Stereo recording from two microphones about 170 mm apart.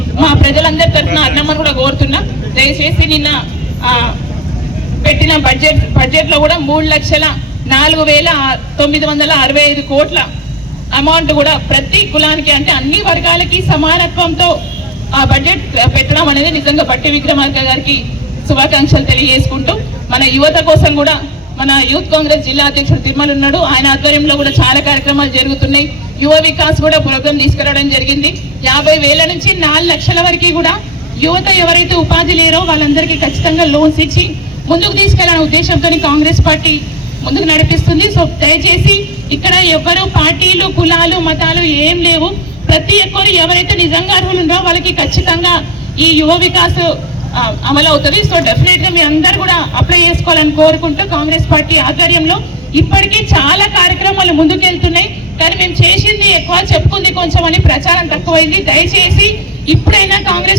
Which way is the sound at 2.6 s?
30° left (ahead or behind).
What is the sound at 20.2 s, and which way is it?
A man's voice, 25° left (ahead or behind).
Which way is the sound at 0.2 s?
30° left (ahead or behind).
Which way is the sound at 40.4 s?
30° left (ahead or behind).